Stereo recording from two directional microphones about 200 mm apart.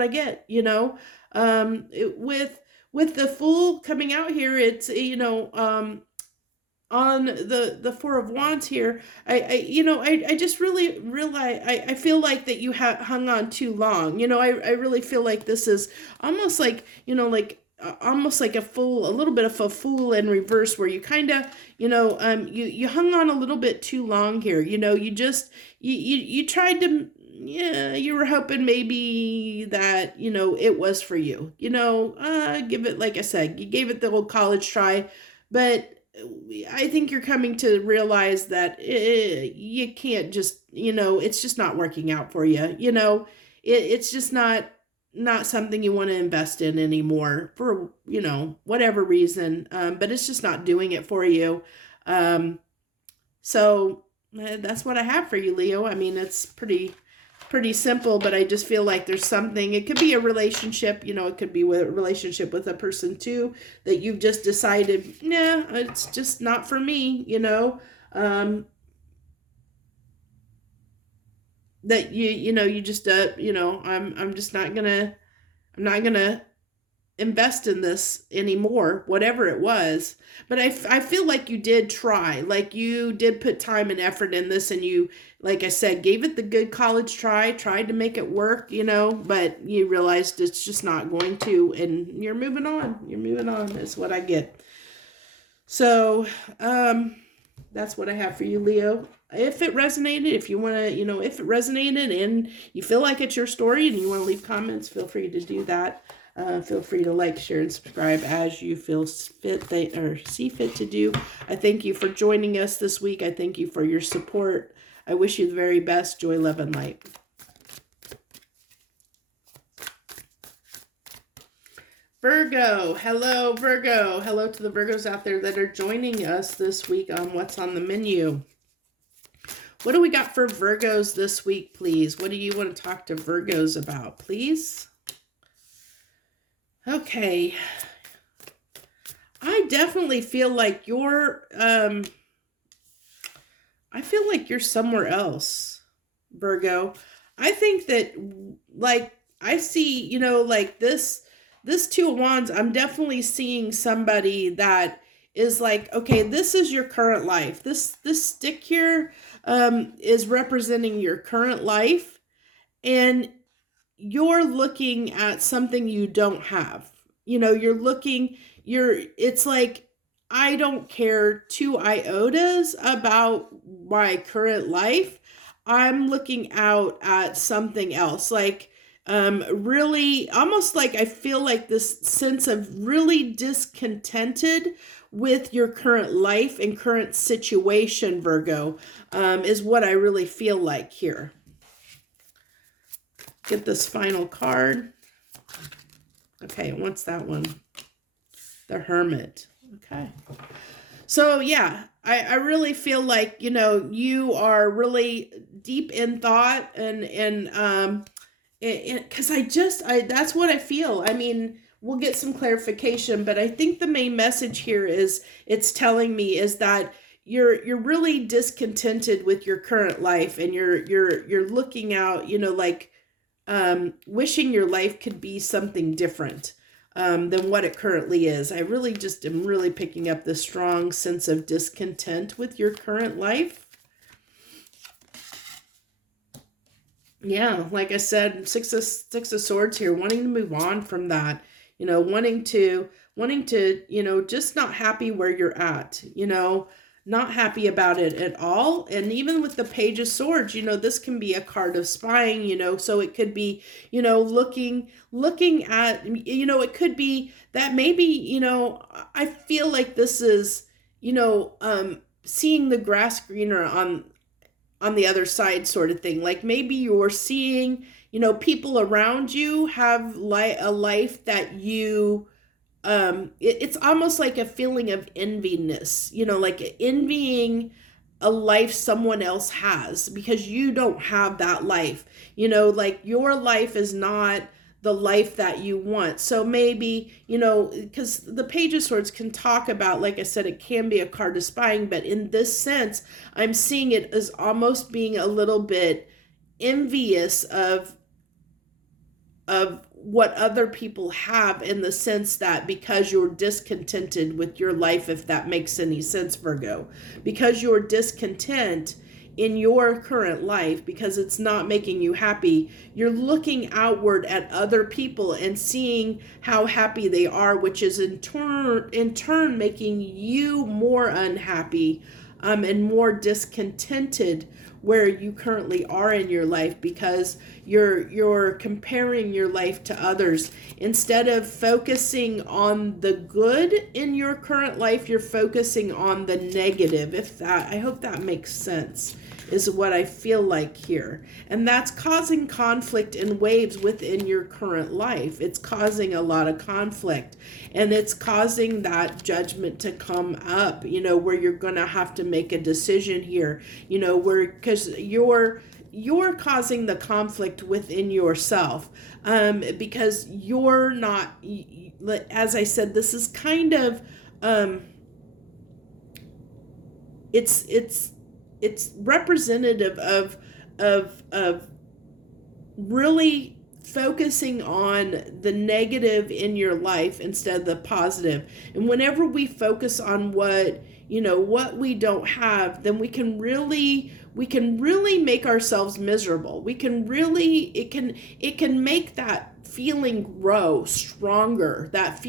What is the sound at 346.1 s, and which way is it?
A woman's voice, 45° right (ahead or behind).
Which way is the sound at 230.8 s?
45° right (ahead or behind).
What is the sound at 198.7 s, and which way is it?
Speech, 45° right (ahead or behind).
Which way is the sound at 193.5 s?
45° right (ahead or behind).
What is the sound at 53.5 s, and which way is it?
Speech, 45° right (ahead or behind).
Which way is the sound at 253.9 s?
40° right (ahead or behind).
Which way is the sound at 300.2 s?
40° right (ahead or behind).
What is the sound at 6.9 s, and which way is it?
Speech, 45° right (ahead or behind).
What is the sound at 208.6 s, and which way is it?
Speech, 45° right (ahead or behind).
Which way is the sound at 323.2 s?
45° right (ahead or behind).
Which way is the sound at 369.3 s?
40° right (ahead or behind).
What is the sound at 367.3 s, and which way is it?
A woman's voice, 40° right (ahead or behind).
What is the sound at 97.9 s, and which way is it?
Speech, 45° right (ahead or behind).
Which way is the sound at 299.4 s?
40° right (ahead or behind).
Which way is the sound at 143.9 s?
40° right (ahead or behind).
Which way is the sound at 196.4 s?
45° right (ahead or behind).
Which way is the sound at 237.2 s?
45° right (ahead or behind).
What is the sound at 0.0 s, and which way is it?
Speech, 40° right (ahead or behind).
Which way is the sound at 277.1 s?
40° right (ahead or behind).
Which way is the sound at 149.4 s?
40° right (ahead or behind).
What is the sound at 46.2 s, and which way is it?
Speech, 45° right (ahead or behind).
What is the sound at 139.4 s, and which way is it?
Speech, 40° right (ahead or behind).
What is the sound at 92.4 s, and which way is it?
Speech, 50° right (ahead or behind).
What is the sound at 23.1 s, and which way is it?
A woman's voice, 45° right (ahead or behind).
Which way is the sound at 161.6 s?
35° right (ahead or behind).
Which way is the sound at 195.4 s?
25° right (ahead or behind).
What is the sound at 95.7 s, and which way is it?
Speech, 35° right (ahead or behind).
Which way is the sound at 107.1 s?
45° right (ahead or behind).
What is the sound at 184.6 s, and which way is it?
Speech, 35° right (ahead or behind).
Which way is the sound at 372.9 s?
40° right (ahead or behind).